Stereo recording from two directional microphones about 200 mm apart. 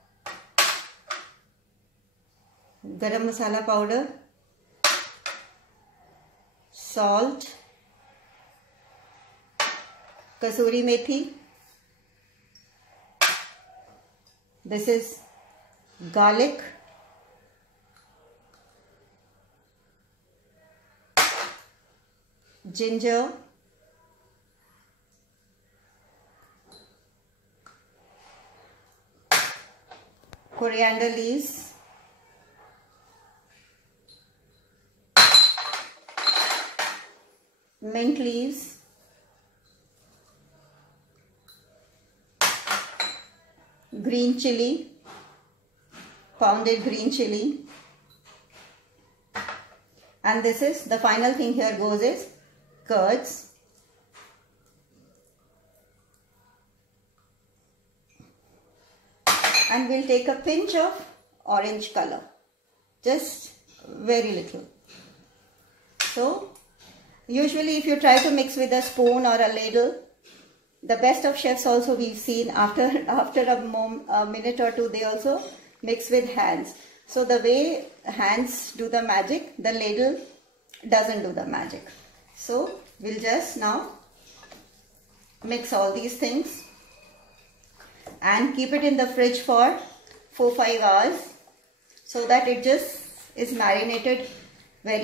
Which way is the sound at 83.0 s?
45° right (ahead or behind).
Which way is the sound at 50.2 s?
40° right (ahead or behind).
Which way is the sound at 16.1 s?
45° right (ahead or behind).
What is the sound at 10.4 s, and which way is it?
A woman's voice, 45° right (ahead or behind).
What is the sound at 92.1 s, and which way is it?
A woman's voice, 45° right (ahead or behind).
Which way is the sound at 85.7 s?
45° right (ahead or behind).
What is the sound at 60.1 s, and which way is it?
A woman's voice, 40° right (ahead or behind).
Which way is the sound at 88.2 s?
40° right (ahead or behind).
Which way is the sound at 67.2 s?
45° right (ahead or behind).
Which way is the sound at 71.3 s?
45° right (ahead or behind).